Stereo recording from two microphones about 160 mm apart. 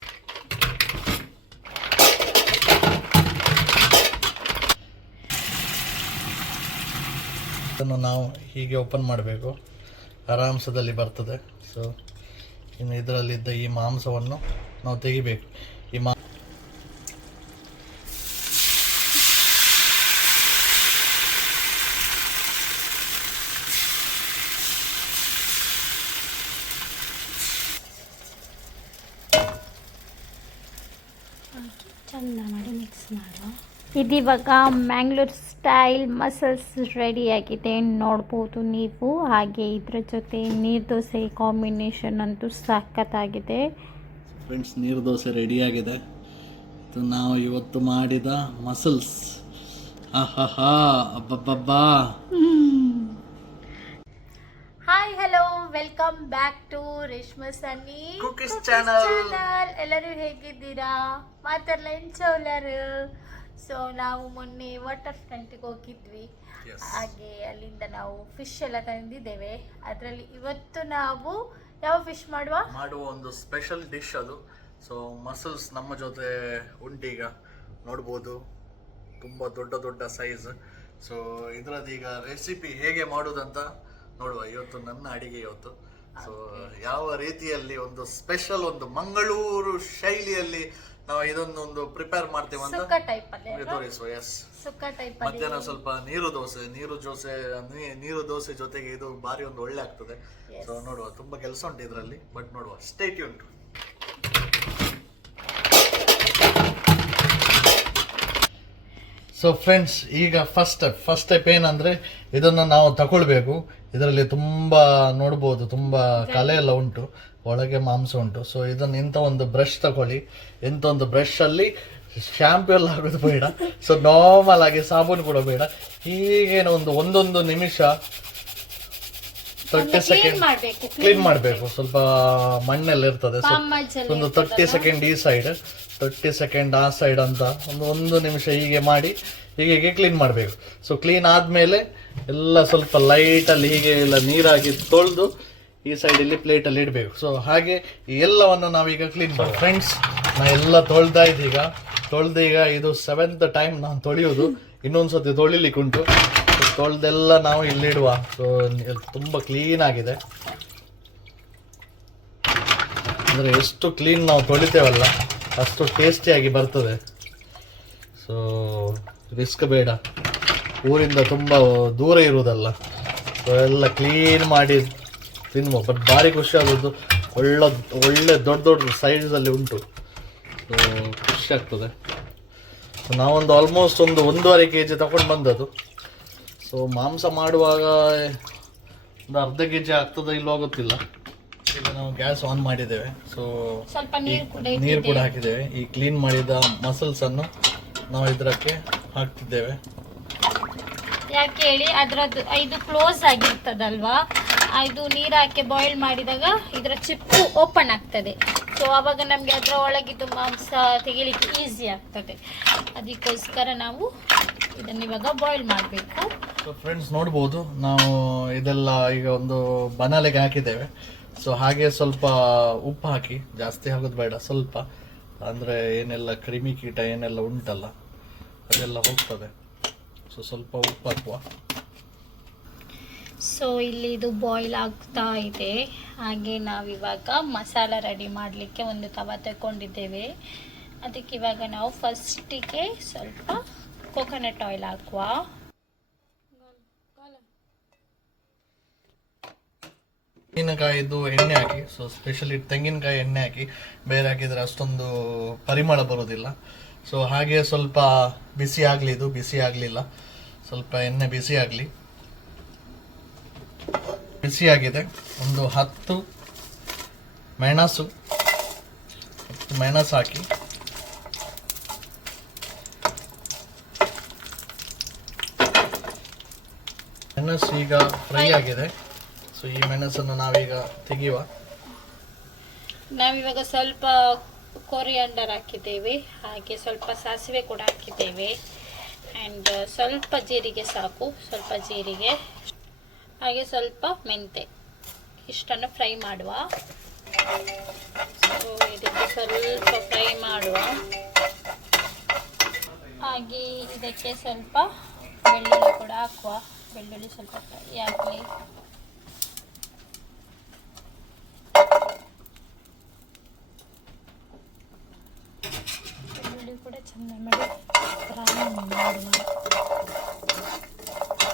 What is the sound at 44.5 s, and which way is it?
Speech, 40° right (ahead or behind).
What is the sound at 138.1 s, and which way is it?
Speech, 30° left (ahead or behind).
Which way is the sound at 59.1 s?
10° left (ahead or behind).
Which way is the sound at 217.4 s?
30° right (ahead or behind).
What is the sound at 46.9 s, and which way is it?
Speech, 45° right (ahead or behind).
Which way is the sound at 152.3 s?
20° left (ahead or behind).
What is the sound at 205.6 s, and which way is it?
Speech, 5° right (ahead or behind).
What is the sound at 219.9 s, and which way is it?
Speech, 30° right (ahead or behind).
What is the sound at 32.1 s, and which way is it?
Speech, 5° left (ahead or behind).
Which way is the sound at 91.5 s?
Centre (ahead or behind).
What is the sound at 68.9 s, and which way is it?
A woman's voice, 5° left (ahead or behind).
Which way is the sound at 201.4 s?
Centre (ahead or behind).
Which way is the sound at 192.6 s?
30° right (ahead or behind).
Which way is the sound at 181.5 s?
30° left (ahead or behind).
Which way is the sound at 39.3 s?
10° right (ahead or behind).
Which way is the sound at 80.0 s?
15° right (ahead or behind).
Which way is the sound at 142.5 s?
15° left (ahead or behind).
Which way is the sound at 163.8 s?
25° left (ahead or behind).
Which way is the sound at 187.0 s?
25° left (ahead or behind).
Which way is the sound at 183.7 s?
10° left (ahead or behind).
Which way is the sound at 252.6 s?
10° right (ahead or behind).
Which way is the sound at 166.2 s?
15° left (ahead or behind).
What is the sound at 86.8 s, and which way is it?
A man's voice, 20° right (ahead or behind).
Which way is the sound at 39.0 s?
15° left (ahead or behind).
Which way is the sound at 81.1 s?
Centre (ahead or behind).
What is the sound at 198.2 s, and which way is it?
Speech, 30° right (ahead or behind).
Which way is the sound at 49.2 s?
45° right (ahead or behind).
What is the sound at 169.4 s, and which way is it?
Speech, 25° left (ahead or behind).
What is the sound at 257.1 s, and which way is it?
Speech, centre (ahead or behind).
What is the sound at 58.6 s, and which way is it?
A woman's voice, 15° right (ahead or behind).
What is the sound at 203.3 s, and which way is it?
Speech, centre (ahead or behind).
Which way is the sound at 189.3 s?
10° left (ahead or behind).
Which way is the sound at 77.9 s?
20° right (ahead or behind).